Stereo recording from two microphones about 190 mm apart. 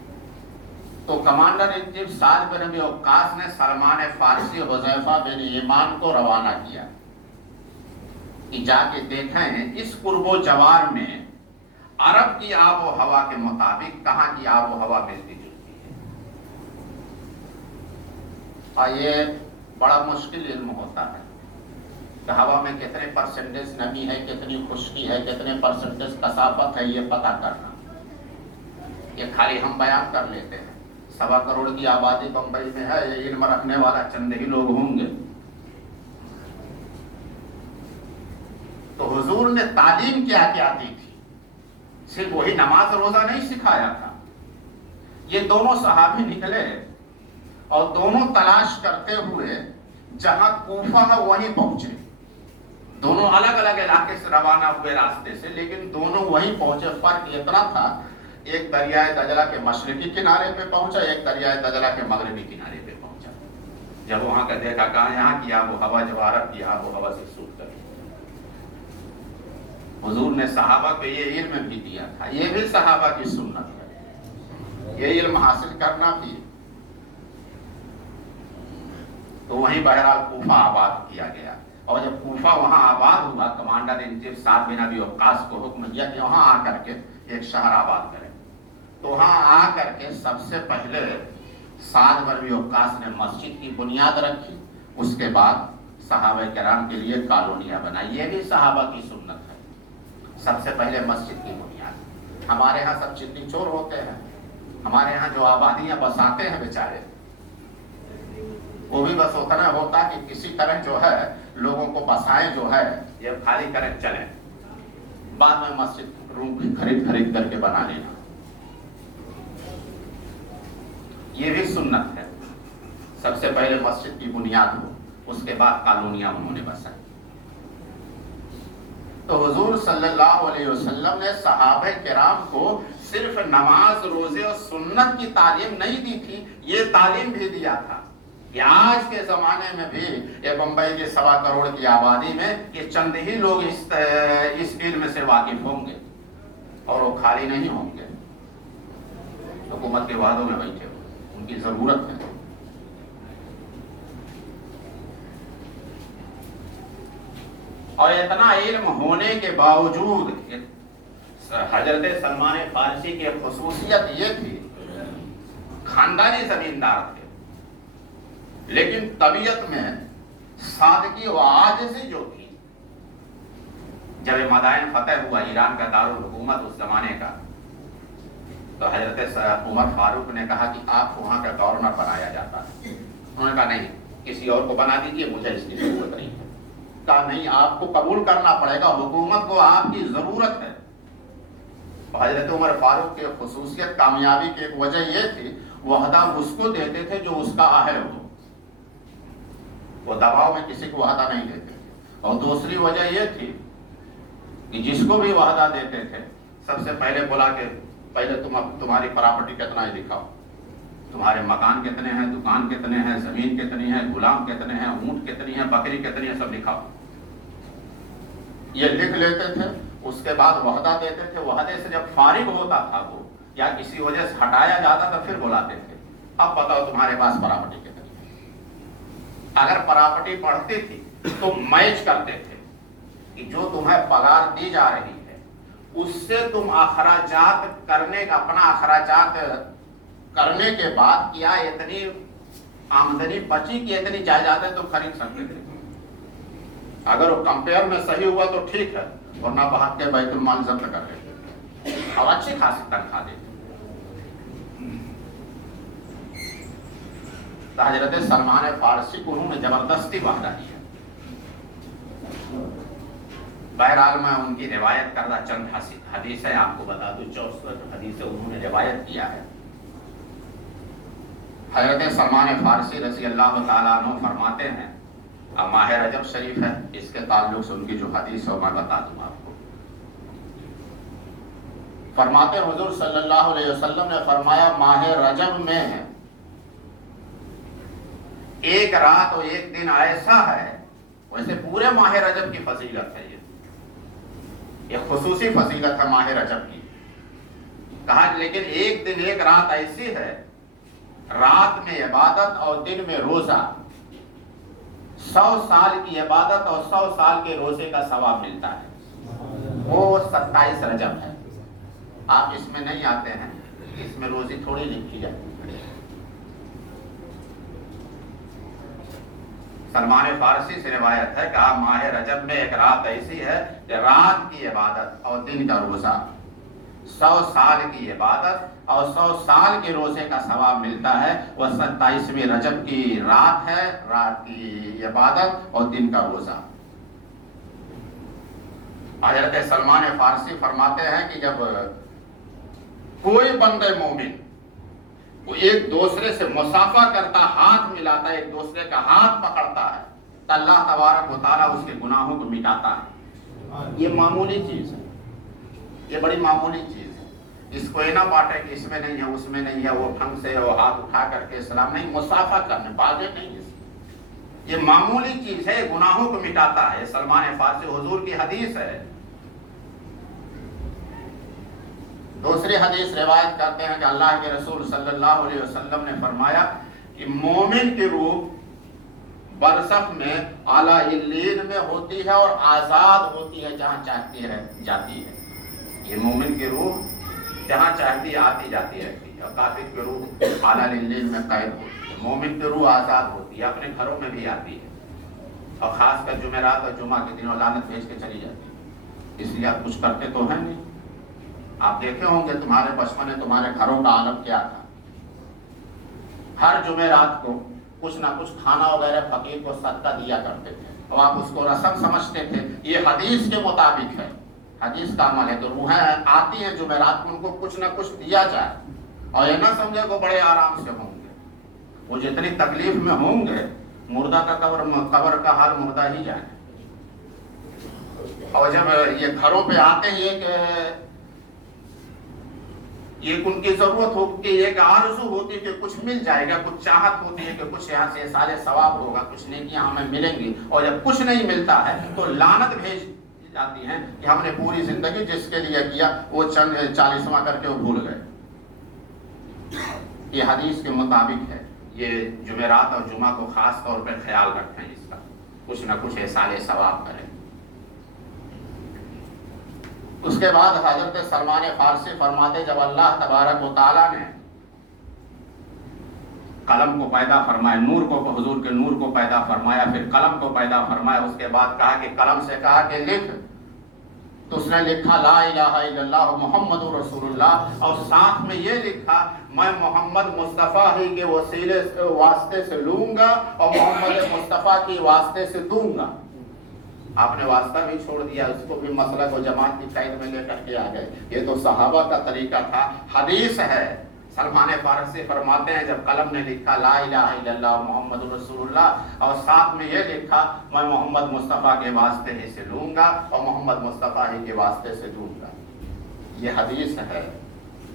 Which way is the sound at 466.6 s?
60° left (ahead or behind).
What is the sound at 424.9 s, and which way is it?
A man's voice, 60° left (ahead or behind).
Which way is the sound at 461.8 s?
60° left (ahead or behind).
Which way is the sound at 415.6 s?
60° left (ahead or behind).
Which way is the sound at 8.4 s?
60° left (ahead or behind).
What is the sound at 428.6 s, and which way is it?
A man's voice, 60° left (ahead or behind).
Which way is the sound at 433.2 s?
60° left (ahead or behind).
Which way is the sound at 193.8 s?
60° left (ahead or behind).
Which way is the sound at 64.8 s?
60° left (ahead or behind).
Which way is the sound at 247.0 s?
60° left (ahead or behind).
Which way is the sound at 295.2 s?
60° left (ahead or behind).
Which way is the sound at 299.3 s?
60° left (ahead or behind).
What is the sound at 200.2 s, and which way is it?
A man's voice, 60° left (ahead or behind).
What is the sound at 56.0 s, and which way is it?
A man's voice, 60° left (ahead or behind).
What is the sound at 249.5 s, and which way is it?
A man's voice, 60° left (ahead or behind).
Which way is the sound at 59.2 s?
60° left (ahead or behind).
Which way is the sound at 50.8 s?
60° left (ahead or behind).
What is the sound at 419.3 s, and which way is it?
A man's voice, 60° left (ahead or behind).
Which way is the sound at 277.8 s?
60° left (ahead or behind).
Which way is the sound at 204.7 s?
60° left (ahead or behind).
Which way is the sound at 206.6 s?
60° left (ahead or behind).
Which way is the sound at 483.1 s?
60° left (ahead or behind).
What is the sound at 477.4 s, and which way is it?
A man's voice, 60° left (ahead or behind).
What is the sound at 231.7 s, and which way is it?
A man's voice, 60° left (ahead or behind).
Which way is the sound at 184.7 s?
60° left (ahead or behind).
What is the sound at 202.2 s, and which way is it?
A man's voice, 60° left (ahead or behind).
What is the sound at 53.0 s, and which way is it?
A man's voice, 60° left (ahead or behind).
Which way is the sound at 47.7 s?
60° left (ahead or behind).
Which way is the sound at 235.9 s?
60° left (ahead or behind).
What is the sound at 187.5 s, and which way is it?
A man's voice, 60° left (ahead or behind).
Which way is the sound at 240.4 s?
60° left (ahead or behind).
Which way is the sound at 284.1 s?
60° left (ahead or behind).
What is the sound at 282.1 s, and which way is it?
A man's voice, 60° left (ahead or behind).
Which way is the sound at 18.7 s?
60° left (ahead or behind).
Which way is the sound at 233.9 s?
60° left (ahead or behind).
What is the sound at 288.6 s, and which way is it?
A man's voice, 60° left (ahead or behind).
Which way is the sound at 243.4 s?
60° left (ahead or behind).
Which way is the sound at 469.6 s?
60° left (ahead or behind).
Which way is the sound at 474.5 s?
60° left (ahead or behind).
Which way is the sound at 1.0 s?
60° left (ahead or behind).